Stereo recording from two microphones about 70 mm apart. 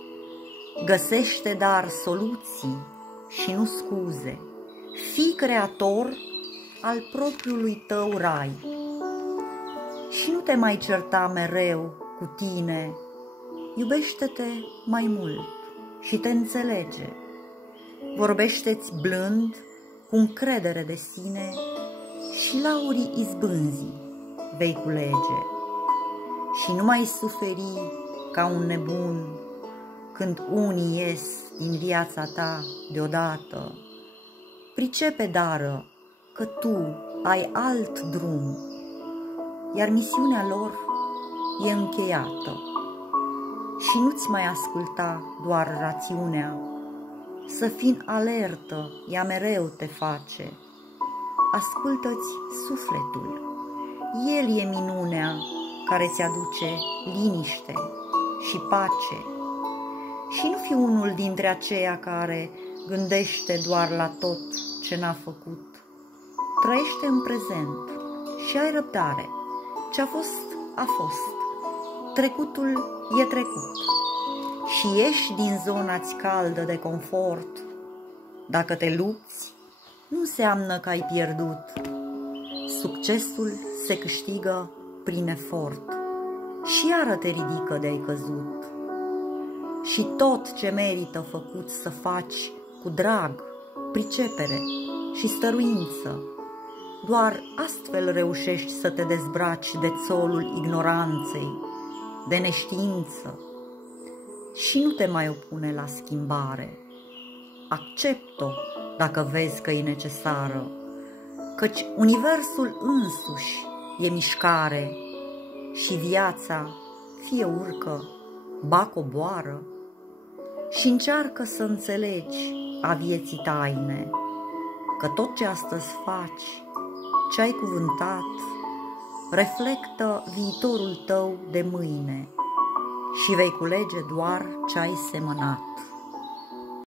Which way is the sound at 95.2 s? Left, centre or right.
Right.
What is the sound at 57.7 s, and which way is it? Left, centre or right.
Music, left.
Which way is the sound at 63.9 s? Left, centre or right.
Right.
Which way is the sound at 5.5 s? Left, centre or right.
Right.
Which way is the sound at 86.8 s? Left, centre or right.
Right.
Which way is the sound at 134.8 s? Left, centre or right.
Right.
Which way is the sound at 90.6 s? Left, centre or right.
Right.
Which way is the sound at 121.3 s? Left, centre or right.
Right.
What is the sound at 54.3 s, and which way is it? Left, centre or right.
Speech, right.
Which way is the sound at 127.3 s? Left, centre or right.
Right.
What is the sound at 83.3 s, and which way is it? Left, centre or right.
Speech, right.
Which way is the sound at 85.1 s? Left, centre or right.
Right.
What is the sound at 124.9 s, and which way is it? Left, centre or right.
Speech, right.